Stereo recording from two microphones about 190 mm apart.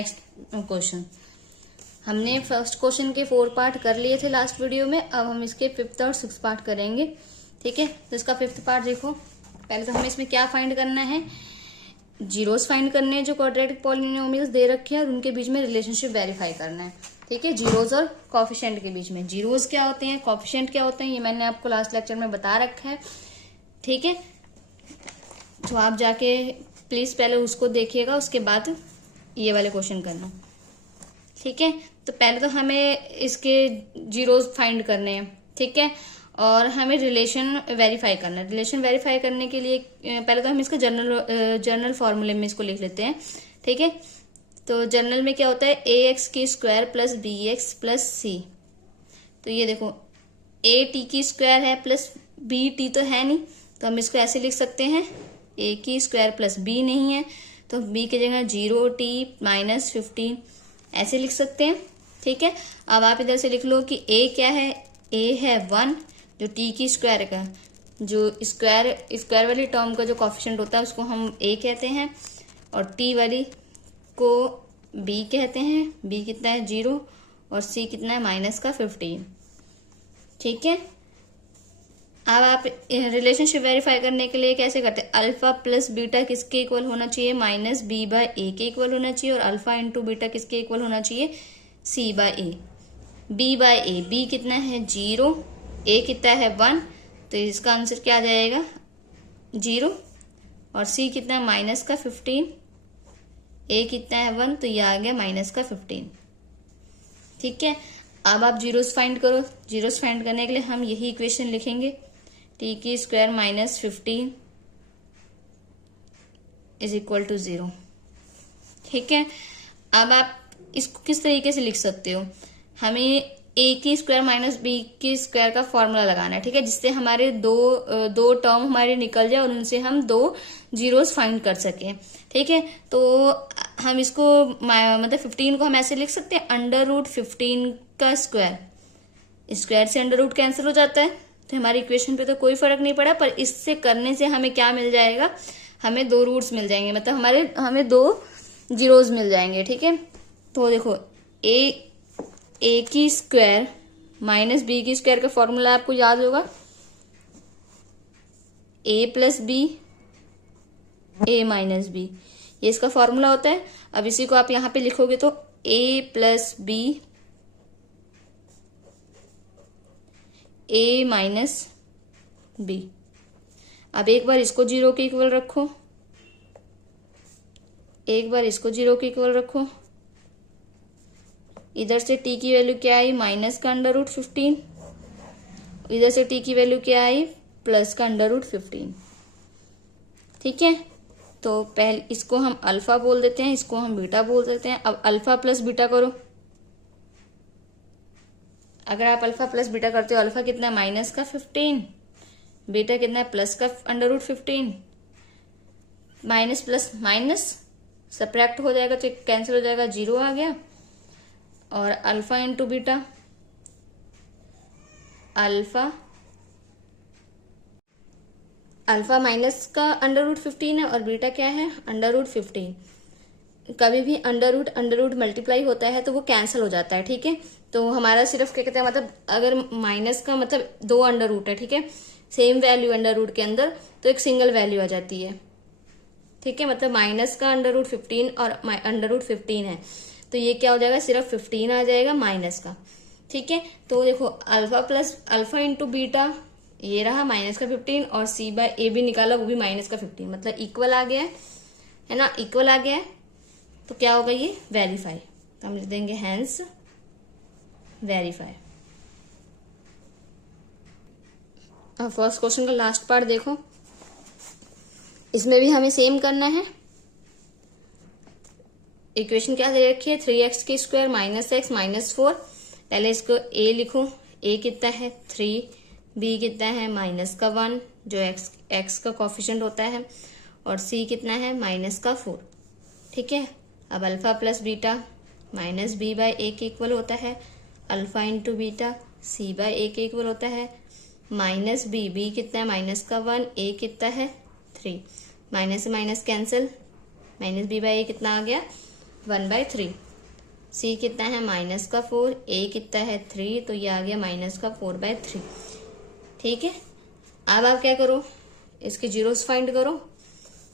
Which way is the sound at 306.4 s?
30° right (ahead or behind).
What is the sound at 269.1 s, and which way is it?
A woman's voice, 30° right (ahead or behind).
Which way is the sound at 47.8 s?
35° right (ahead or behind).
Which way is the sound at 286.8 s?
35° right (ahead or behind).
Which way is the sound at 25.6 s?
35° right (ahead or behind).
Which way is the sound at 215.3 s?
30° right (ahead or behind).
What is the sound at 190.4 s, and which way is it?
Speech, 25° right (ahead or behind).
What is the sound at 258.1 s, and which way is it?
A woman's voice, 30° right (ahead or behind).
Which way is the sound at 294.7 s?
35° right (ahead or behind).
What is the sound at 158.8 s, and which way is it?
A woman's voice, 30° right (ahead or behind).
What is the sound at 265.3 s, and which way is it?
Speech, 20° right (ahead or behind).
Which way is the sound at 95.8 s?
35° right (ahead or behind).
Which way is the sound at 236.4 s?
30° right (ahead or behind).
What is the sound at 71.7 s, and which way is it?
A woman's voice, 35° right (ahead or behind).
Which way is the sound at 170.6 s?
30° right (ahead or behind).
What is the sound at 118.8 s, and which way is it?
A woman's voice, 35° right (ahead or behind).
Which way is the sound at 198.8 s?
30° right (ahead or behind).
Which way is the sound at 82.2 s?
35° right (ahead or behind).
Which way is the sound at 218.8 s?
25° right (ahead or behind).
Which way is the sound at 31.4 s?
35° right (ahead or behind).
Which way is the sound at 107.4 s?
35° right (ahead or behind).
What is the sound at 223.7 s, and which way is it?
A woman's voice, 25° right (ahead or behind).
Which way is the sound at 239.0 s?
25° right (ahead or behind).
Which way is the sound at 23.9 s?
35° right (ahead or behind).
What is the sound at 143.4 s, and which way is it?
A woman's voice, 30° right (ahead or behind).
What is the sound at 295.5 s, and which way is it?
A woman's voice, 35° right (ahead or behind).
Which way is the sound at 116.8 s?
35° right (ahead or behind).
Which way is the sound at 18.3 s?
10° right (ahead or behind).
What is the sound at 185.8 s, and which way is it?
A woman's voice, 30° right (ahead or behind).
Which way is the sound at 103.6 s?
35° right (ahead or behind).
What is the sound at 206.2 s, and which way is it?
Speech, 30° right (ahead or behind).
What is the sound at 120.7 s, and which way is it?
A woman's voice, 35° right (ahead or behind).